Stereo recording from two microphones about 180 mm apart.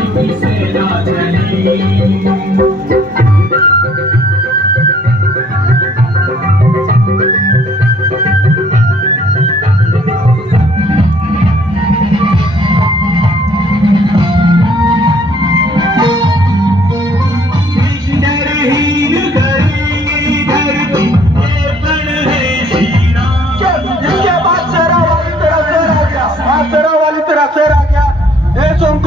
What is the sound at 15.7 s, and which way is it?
Music, 25° right (ahead or behind).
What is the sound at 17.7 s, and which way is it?
Music, 20° right (ahead or behind).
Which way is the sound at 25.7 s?
25° right (ahead or behind).